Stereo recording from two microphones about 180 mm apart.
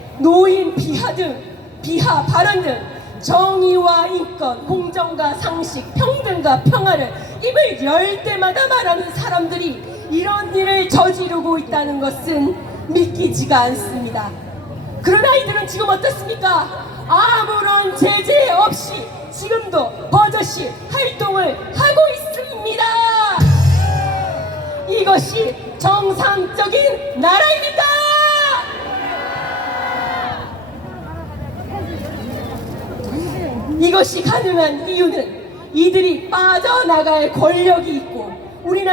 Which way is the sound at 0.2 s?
20° right (ahead or behind).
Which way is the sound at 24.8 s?
20° right (ahead or behind).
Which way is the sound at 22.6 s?
20° right (ahead or behind).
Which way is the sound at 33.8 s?
20° right (ahead or behind).